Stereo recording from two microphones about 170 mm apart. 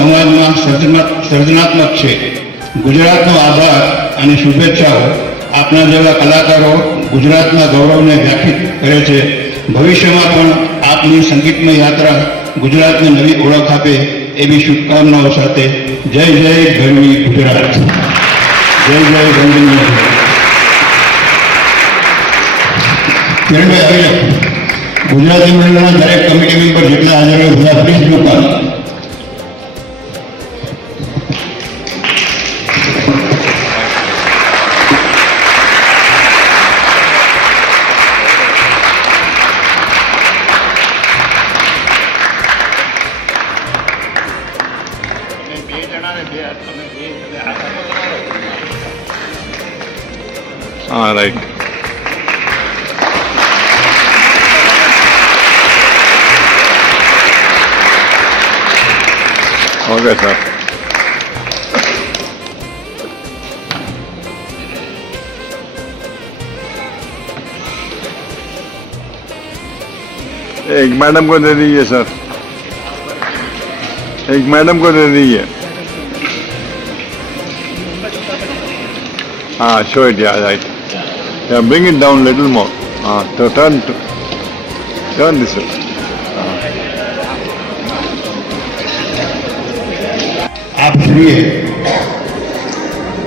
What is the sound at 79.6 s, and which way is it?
A man's voice, 10° left (ahead or behind).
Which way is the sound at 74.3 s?
10° left (ahead or behind).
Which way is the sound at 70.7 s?
15° left (ahead or behind).